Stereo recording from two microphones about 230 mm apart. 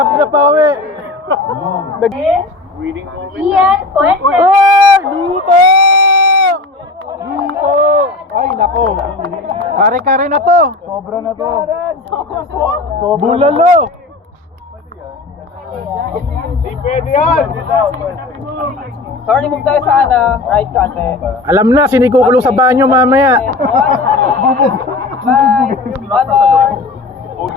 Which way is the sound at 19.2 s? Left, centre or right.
Centre.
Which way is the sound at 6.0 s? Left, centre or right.
Right.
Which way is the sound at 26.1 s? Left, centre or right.
Centre.